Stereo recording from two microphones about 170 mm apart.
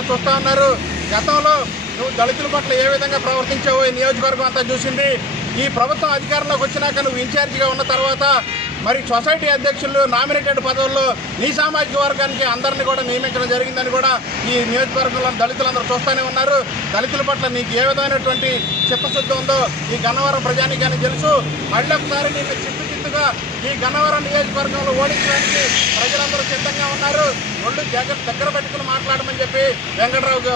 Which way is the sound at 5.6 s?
30° right (ahead or behind).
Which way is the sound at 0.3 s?
30° right (ahead or behind).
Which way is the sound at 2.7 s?
30° right (ahead or behind).